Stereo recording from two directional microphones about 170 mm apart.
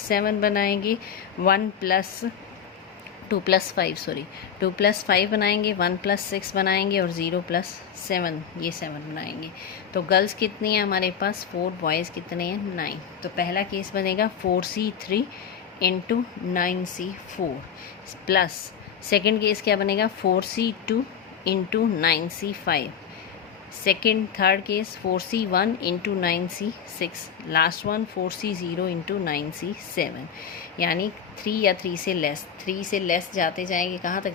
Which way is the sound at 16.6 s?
50° left (ahead or behind).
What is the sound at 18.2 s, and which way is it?
Speech, 65° left (ahead or behind).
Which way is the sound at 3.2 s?
70° left (ahead or behind).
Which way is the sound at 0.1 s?
60° left (ahead or behind).